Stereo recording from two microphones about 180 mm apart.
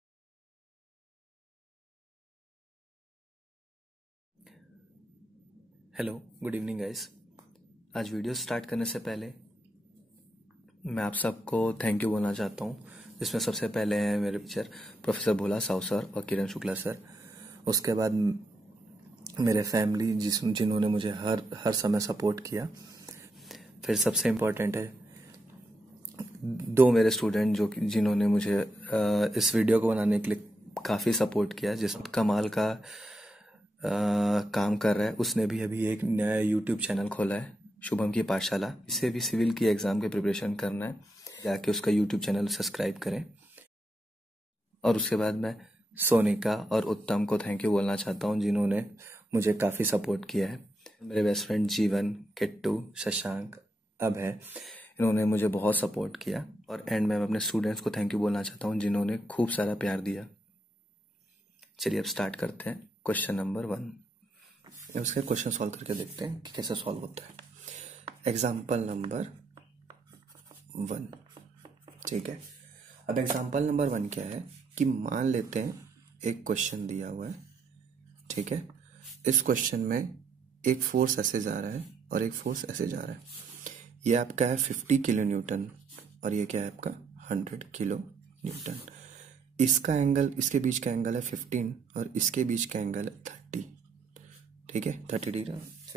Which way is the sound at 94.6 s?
45° right (ahead or behind).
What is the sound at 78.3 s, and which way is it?
Speech, 40° right (ahead or behind).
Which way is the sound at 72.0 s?
45° right (ahead or behind).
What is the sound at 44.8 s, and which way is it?
Speech, 5° left (ahead or behind).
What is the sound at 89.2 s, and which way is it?
Speech, 45° right (ahead or behind).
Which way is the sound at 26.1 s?
15° right (ahead or behind).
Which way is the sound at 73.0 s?
45° right (ahead or behind).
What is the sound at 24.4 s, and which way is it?
Speech, 15° right (ahead or behind).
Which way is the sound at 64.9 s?
40° right (ahead or behind).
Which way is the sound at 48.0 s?
5° left (ahead or behind).